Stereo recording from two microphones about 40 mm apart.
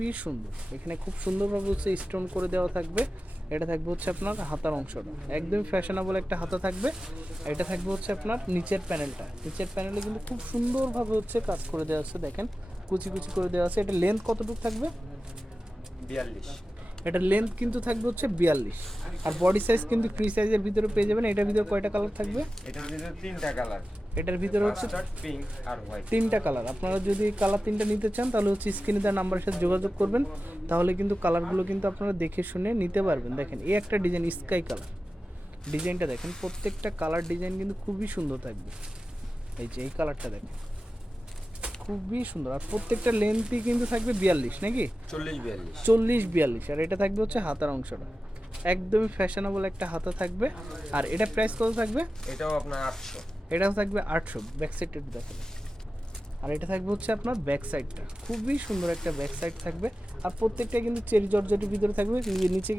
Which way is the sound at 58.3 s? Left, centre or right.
Centre.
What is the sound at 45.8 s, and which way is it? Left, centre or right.
Speech, right.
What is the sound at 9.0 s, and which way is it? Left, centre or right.
Speech, right.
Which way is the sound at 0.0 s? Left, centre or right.
Right.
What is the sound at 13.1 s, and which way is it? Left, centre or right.
Speech, right.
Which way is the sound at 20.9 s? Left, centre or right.
Right.